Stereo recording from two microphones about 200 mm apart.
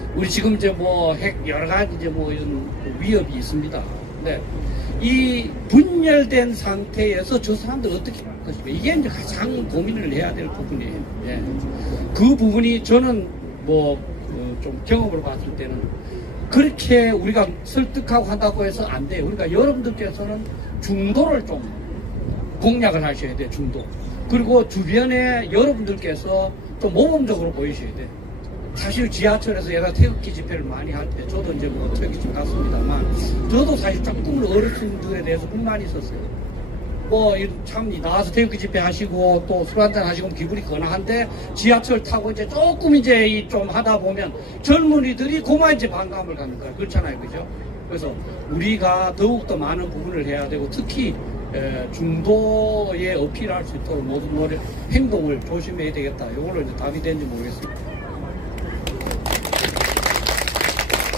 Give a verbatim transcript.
우리 지금 이제 뭐 핵 여러 가지 이제 뭐 이런 위협이 있습니다. 네. 이 분열된 상태에서 저 사람들 어떻게 할 것인가. 이게 이제 가장 고민을 해야 될 부분이에요. 예. 그 부분이 저는 뭐 좀 경험으로 봤을 때는 그렇게 우리가 설득하고 한다고 해서 안 돼요. 그러니까 여러분들께서는 중도를 좀 공략을 하셔야 돼요. 중도. 그리고 주변에 여러분들께서 좀 모범적으로 보이셔야 돼요. 사실 지하철에서 얘가 태극기 집회를 많이 할 때 저도 이제 뭐 태극기 집 갔습니다만 저도 사실 조금 어르신들에 대해서 불만이 있었어요. 뭐 참 나와서 태극기 집회 하시고 또 술 한잔 하시고 기분이 건강한데 지하철 타고 이제 조금 이제 좀 하다 보면 젊은이들이 고마 이제 반감을 갖는 거야. 그렇잖아요, 그죠? 그래서 우리가 더욱더 많은 부분을 해야 되고 특히 에, 중도에 어필할 수 있도록 모든 노래, 행동을 조심해야 되겠다. 이걸로 이제 답이 되는지 모르겠습니다.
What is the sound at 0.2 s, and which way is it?
A man's voice, 50° left (ahead or behind).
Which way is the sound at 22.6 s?
50° left (ahead or behind).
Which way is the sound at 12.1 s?
50° left (ahead or behind).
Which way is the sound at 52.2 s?
50° left (ahead or behind).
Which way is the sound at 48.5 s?
50° left (ahead or behind).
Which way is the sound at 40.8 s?
50° left (ahead or behind).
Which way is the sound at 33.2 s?
50° left (ahead or behind).